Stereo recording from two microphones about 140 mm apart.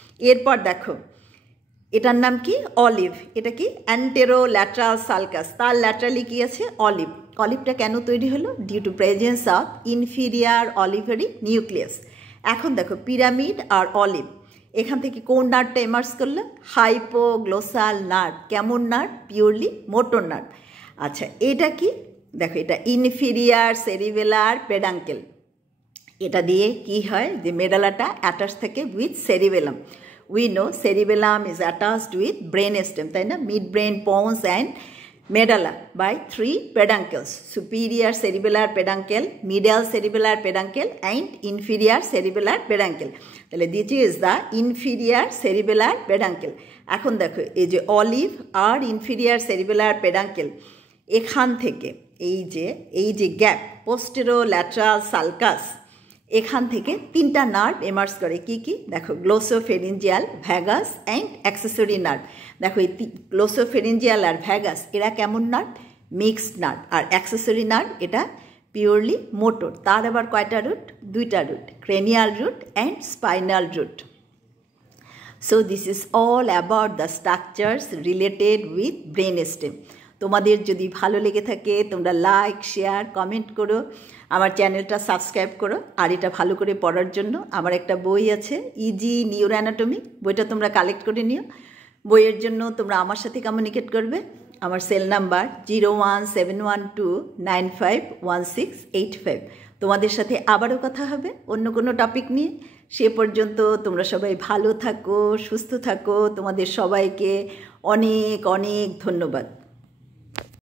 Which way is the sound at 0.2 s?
5° left (ahead or behind).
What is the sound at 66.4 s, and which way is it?
A woman's voice, 10° left (ahead or behind).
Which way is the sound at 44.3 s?
10° left (ahead or behind).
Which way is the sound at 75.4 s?
10° left (ahead or behind).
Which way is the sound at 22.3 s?
10° left (ahead or behind).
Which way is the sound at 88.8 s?
10° left (ahead or behind).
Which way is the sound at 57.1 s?
10° left (ahead or behind).